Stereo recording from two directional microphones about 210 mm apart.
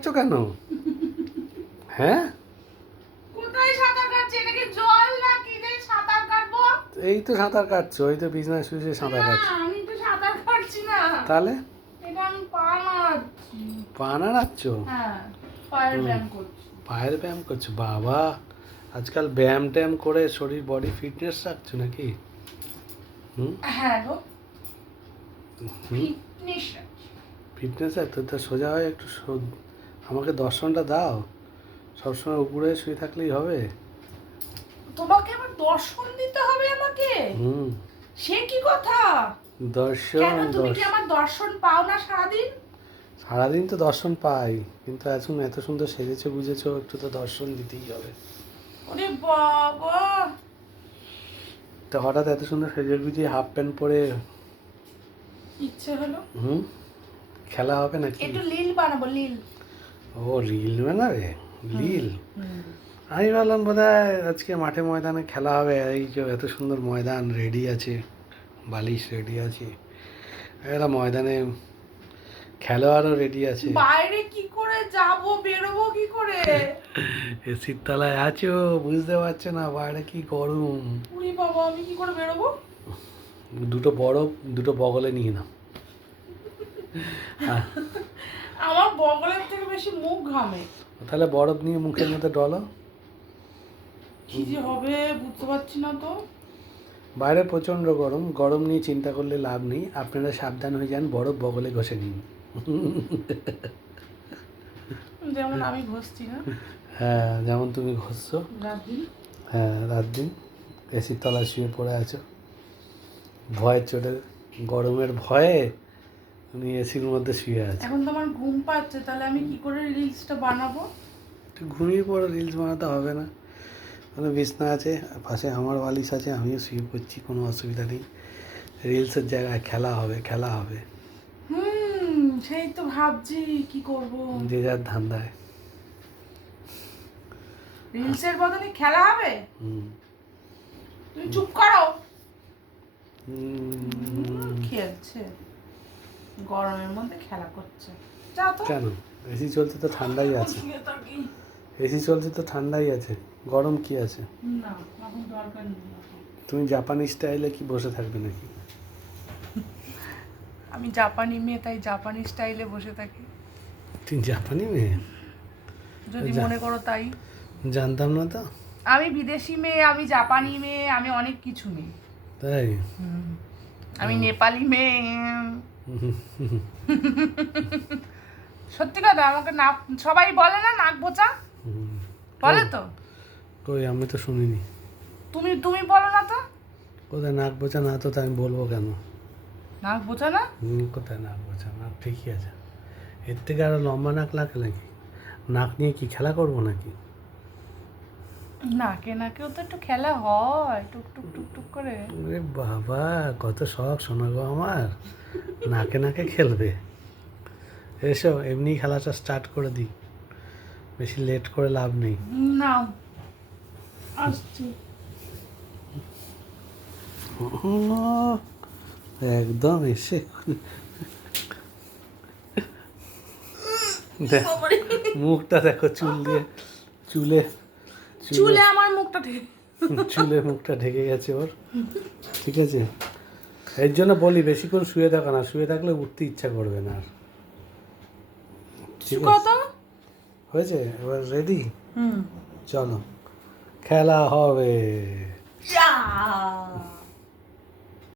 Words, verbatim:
কেন? হ্যাঁ, কোথায় সাঁতার কাটছে? এটা কি জল নাকি যে সাঁতার কাটবো? এই তো সাঁতার কাটছো, এই তো বিজনেস শুয়ে সাঁতার কাটছো। আমি তো সাঁতার কাটছি না। তাহলে এটা আমি পা নাড়াচ্ছি। পা নাড়াচ্ছো? হ্যাঁ, পায়ের ব্যায়াম করছি। পায়ের ব্যায়াম করছো? বাবা, আজকাল ব্যায়াম ট্যায়াম করে শরীর বডি ফিটনেস রাখছো নাকি? হুম, হ্যাঁ গো, ফিটনেস ফিটনেস আছে তো। সোজা হয়ে একটু আমাকে দর্শনটা দাও। সবসময় উপরে শুয়ে থাকলেই হবে? তোমাকে আবার দর্শন দিতে হবে আমাকে? হুম, সে কি কথা? দর্শন? কেন তুমি কি আমার দর্শন পাও না সারাদিন? সারাদিন তো দর্শন পাই, কিন্তু এখন এত সুন্দর সেজেছো বুঝেছো, একটু তো দর্শন দিতেই হবে। ওরে বাবা, তো হঠাৎ এত সুন্দর সেজে গুজিয়ে হাফ প্যান্ট পরে ইচ্ছে হলো? হুম, খেলা হবে নাকি? একটু রিল বানাবো। রিল? ও রিল বানাবে? রিল? আমি ভাবলাম বোধহয় আজকে মাঠে ময়দানে খেলা হবে। এই যে এত সুন্দর ময়দান রেডি আছে, বালিশ রেডি আছে, এরা ময়দানে খেলোয়াড়ও রেডি আছে। বাইরে কি করে যাব, বেরোবো কি করে? এসির তলায় আছো, বুঝতে পারছো না বাইরে কি গরম। ওরে বাবা, আমি কি করে বেরোবো? দুটো বরফ দুটো বগলে নিয়ে নাও। আমার বগলের থেকে বেশি মুখ ঘামে। তাহলে বরফ নিয়ে মুখের মধ্যে ডলো। কি যে হবে বুঝতে পারছি না তো। বাইরে প্রচণ্ড গরম, গরম নিয়ে চিন্তা করলে লাভ নেই। আপনারা সাবধান হয়ে যান, বরফ বগলে ঘষে নিন। যেমন আমি ঘষছি না? হ্যাঁ, যেমন তুমি ঘষছো রাত দিন। হ্যাঁ, রাত দিন এসির তলায় শুয়ে পড়ে আছো, ভয়ের চোটে, গরমের ভয়ে তুমি এসির মধ্যে শুয়ে আছো। এখন তো আমার ঘুম পাচ্ছে, তাহলে আমি কি করে রিলসটা বানাবো? একটু ঘুমিয়ে পড়ো, রিলস বানাতে হবে না। মানে বিছনা আছে পাশে, আমার বালিশ আছে, আমিও শুয়ে পড়ছি, কোনো অসুবিধা নেই। রিলসের জায়গায় খেলা হবে, খেলা হবে। হুম, সেই তো ভাবছি কি করব। যে যার ধান্দায় রিলসের বদলে খেলা হবে। হুম, তুমি চুপ করো। হুম, খেলছে, গরমের মধ্যে খেলা করছে। যাও তো। কেন? এসি চলছে তো ঠান্ডাই আছে। এসি চলছে তো ঠান্ডাই আছে, গরম কি আছে? না, এখন দরকার নেই। তুমি জাপানি স্টাইলে কি বসে থাকবে নাকি? আমি জাপানি মেয়ে, তাই জাপানি স্টাইলে বসে থাকি। তুমি জাপানি মেয়ে? যদি মনে করো তাই। জানতাম না তো। আমি বিদেশি মেয়ে, আমি জাপানি মেয়ে, আমি অনেক কিছু মেয়ে। তাই? আমি নেপালি মেয়ে। সত্যি কথা, আমাকে নাক সবাই বলে না, নাক বোচা বলে তো। কই, আমি তো শুনিনি। তুমি তুমি বলো না তো। কোথায় নাক বোচা? না তো, তাই আমি বলবো কেন? নাক বোচা না? হুম, কোথায় নাক বোচা? নাক ঠিকই আছে। এর থেকে আরো লম্বা নাক লাগে নাকি? নাক নিয়ে কি খেলা করবো নাকি? নাকে নাকেও তো একটু খেলা হয়, টুক টুক টুক টুক করে। আরে বাবা, কত শখ শোনা গো আমার, নাকে নাকে খেলবে। এসো এমনি খেলাটা স্টার্ট করে দিই, বেশি লেট করে লাভ নেই। না, আসছি। একদম এসে মুখটা দেখো, চুল দিয়ে চুলে চুলে আমার মুখটা ঢেকে চুলে মুখটা ঢেকে গেছে ওর। ঠিক আছে, এর জন্য বলি বেশিক্ষণ শুয়ে থাকো না, শুয়ে থাকলে উঠতে ইচ্ছা করবে না আর। ঠিক আছে, হয়েছে? এবার রেডি? হুম, চলো খেলা হবে।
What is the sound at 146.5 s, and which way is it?
Speech, 15° left (ahead or behind).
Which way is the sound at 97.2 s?
15° left (ahead or behind).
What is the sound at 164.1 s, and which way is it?
A woman's voice, 5° left (ahead or behind).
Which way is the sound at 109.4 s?
20° left (ahead or behind).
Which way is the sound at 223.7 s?
10° left (ahead or behind).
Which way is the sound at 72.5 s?
5° left (ahead or behind).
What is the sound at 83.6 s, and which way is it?
Speech, 10° left (ahead or behind).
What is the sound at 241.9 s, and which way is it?
Speech, 30° left (ahead or behind).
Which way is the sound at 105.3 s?
20° left (ahead or behind).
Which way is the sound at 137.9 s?
15° left (ahead or behind).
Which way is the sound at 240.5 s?
25° left (ahead or behind).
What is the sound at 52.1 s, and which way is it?
Speech, 10° left (ahead or behind).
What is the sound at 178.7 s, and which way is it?
A woman's voice, 15° left (ahead or behind).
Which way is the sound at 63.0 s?
10° left (ahead or behind).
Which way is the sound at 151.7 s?
10° left (ahead or behind).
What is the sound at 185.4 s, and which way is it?
Speech, 10° left (ahead or behind).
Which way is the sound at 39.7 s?
10° left (ahead or behind).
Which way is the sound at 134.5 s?
10° left (ahead or behind).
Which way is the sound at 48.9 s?
15° left (ahead or behind).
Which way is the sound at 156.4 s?
10° left (ahead or behind).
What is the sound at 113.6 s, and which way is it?
Speech, 15° left (ahead or behind).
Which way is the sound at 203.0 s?
10° left (ahead or behind).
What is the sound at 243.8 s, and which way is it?
Speech, 10° left (ahead or behind).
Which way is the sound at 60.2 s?
10° left (ahead or behind).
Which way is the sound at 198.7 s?
10° left (ahead or behind).